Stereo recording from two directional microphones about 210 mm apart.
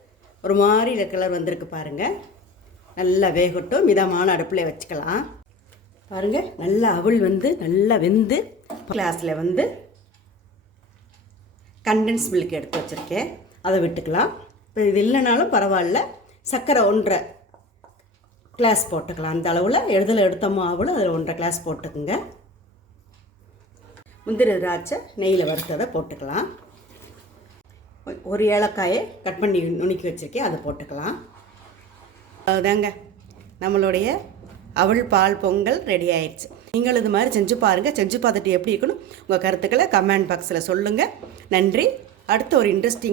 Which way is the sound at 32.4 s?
50° right (ahead or behind).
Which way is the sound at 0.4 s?
40° left (ahead or behind).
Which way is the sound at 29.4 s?
30° left (ahead or behind).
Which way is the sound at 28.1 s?
10° left (ahead or behind).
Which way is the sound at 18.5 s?
30° left (ahead or behind).